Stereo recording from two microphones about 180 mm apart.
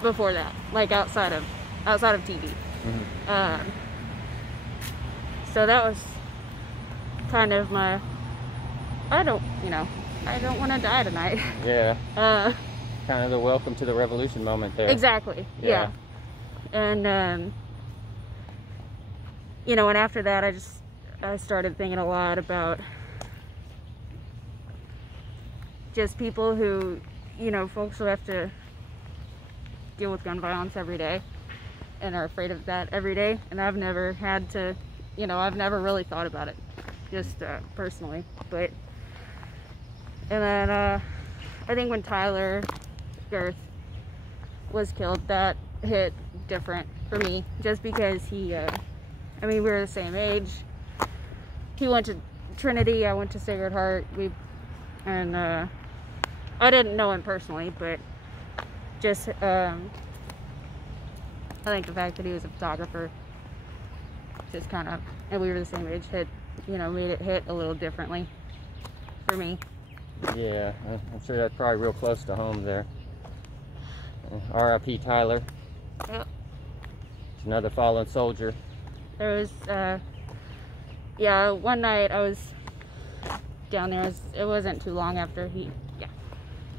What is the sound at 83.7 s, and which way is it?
Speech, 30° right (ahead or behind).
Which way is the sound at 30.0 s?
15° right (ahead or behind).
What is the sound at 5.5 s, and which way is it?
Speech, 20° right (ahead or behind).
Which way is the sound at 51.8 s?
20° right (ahead or behind).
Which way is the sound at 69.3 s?
15° left (ahead or behind).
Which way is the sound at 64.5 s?
15° right (ahead or behind).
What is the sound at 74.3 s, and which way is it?
Speech, 30° left (ahead or behind).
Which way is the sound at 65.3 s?
15° right (ahead or behind).